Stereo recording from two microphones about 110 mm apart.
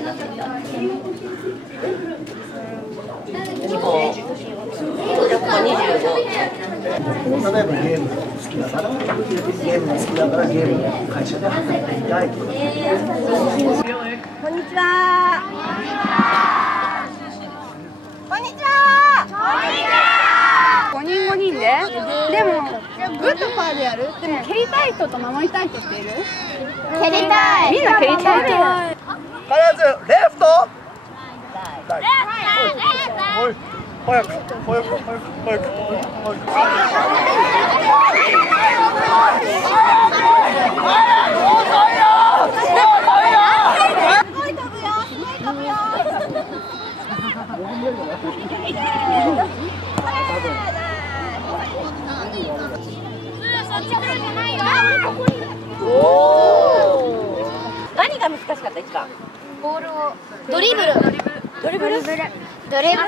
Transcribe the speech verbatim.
にほん、ろっこにじゅうご。例えばゲーム好きだから、ゲームが好きだからゲームの会社で働いてみたいとか。こんにちは。こんにちは。ごにんごにんで。でもグッとパーでやる。でも蹴りたい人と守りたい人っている？蹴りたい。みんな蹴りたい。必ずレフト。早く早く早く早く何が難しかった？一番ボールをドリブルドリブルドリブルドリブル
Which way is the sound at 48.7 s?
50° right (ahead or behind).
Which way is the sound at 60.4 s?
45° right (ahead or behind).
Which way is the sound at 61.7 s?
20° left (ahead or behind).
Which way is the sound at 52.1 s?
45° right (ahead or behind).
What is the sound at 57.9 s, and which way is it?
Music, 5° left (ahead or behind).